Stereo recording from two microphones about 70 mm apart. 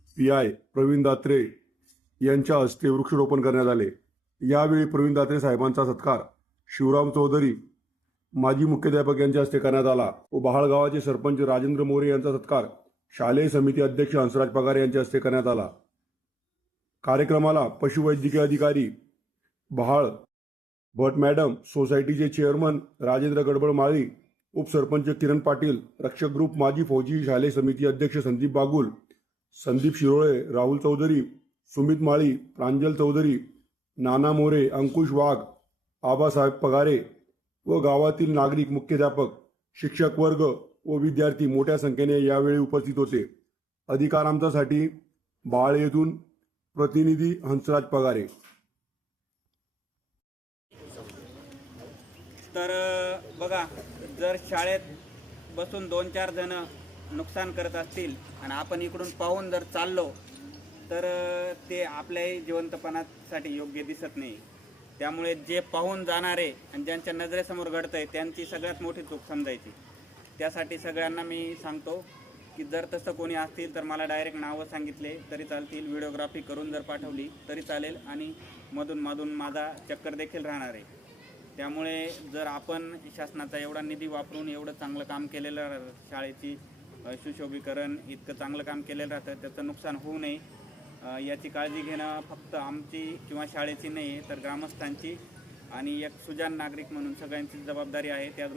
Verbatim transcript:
P I Pravin दात्रे यांच्या हस्ते वृक्षारोपण करण्यात आले। यावेळी प्रवीण दात्रे साहेबांचा सत्कार शिवराम चौधरी माजी मुख्याध्यापक यांच्या हस्ते करण्यात आला व बहाळगावाचे सरपंच राजेंद्र मोरे यांचा सत्कार शालेय समिती अध्यक्ष हंसराज पगार यांच्या हस्ते करण्यात आला। कार्यक्रमाला पशुवैद्यकीय अधिकारी बहाळ भट मॅडम, सोसायटीचे चेअरमन राजेंद्र गडबड माळी, उपसरपंच किरण पाटील, रक्षक ग्रुप माजी फौजी शालेय समिती अध्यक्ष संदीप बागुल, संदीप शिरोळे, राहुल चौधरी, सुमित माळी, प्रांजल चौधरी, नाना मोरे, अंकुश वाघ, आबासाहेब पगारे व गावातील नागरिक, मुख्याध्यापक, शिक्षक वर्ग व विद्यार्थी मोठ्या संख्येने यावेळी उपस्थित होते। अधिकार आमच्यासाठी बाळ येथून प्रतिनिधी हंसराज पगारे। तर बघा, जर शाळेत बसून दोन चार जण नुकसान करत असतील आणि आपण इकडून पाहून जर चाललो तर ते आपल्याही जिवंतपणासाठी योग्य दिसत नाही। त्यामुळे जे पाहून जाणारे आणि ज्यांच्या नजरेसमोर घडतंय त्यांची सगळ्यात मोठी चूक समजायची। त्यासाठी सगळ्यांना मी सांगतो की जर तसं कोणी असतील तर मला डायरेक्ट नावं सांगितले तरी चालतील, व्हिडिओग्राफी करून जर पाठवली तरी चालेल आणि मधून मधून माझा चक्कर देखील राहणार आहे। त्यामुळे जर आपण शासनाचा एवढा निधी वापरून एवढं चांगलं काम केलेलं, शाळेची सुशोभीकरण इतकं चांगलं काम केलेलं राहतं, त्याचं नुकसान होऊ नये याची काळजी घेणं फक्त आमची किंवा शाळेची नाही तर ग्रामस्थांची आणि एक सुजाण नागरिक म्हणून सगळ्यांची जबाबदारी आहे। त्या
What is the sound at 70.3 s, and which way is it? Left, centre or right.
A man's voice, left.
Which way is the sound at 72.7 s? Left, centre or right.
Left.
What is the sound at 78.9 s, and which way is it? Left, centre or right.
Speech, left.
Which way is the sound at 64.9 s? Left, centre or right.
Left.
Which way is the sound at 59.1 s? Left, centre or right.
Left.